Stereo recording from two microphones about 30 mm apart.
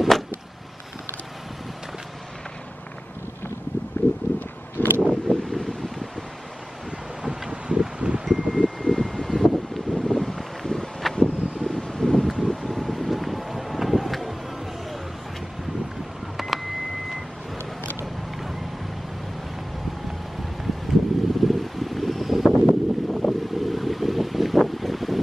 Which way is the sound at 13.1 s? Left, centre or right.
Centre.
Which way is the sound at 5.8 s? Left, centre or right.
Centre.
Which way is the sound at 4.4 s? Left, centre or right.
Left.